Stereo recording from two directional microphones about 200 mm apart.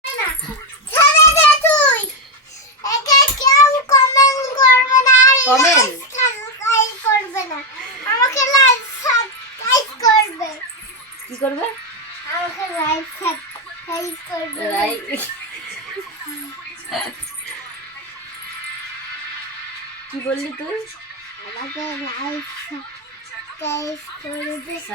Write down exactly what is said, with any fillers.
Comment করবে না, আমাকে লাইক সাবস্ক্রাইব করবে। কি করবে? আমাকে লাইক সাবস্ক্রাইব করবে। লাইক কি বললি তুই? আমাকে লাইক সাবস্ক্রাইব করবে।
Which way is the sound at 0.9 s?
10° left (ahead or behind).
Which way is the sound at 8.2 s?
15° left (ahead or behind).